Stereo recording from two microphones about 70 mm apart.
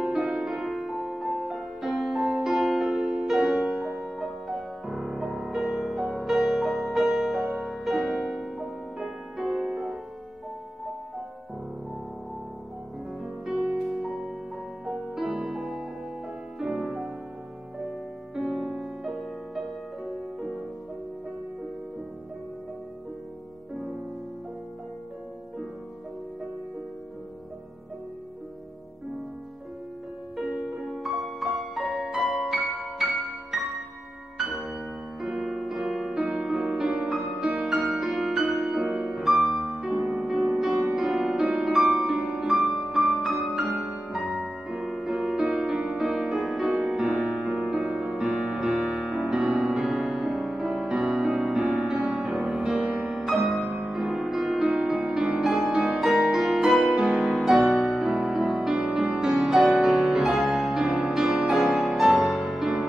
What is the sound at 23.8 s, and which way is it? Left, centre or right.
Music, centre.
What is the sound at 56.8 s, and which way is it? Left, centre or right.
Music, centre.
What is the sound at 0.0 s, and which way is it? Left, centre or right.
Music, centre.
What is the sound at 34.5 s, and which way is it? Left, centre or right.
Music, centre.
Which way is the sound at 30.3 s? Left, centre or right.
Centre.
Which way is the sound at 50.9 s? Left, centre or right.
Centre.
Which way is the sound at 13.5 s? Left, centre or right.
Centre.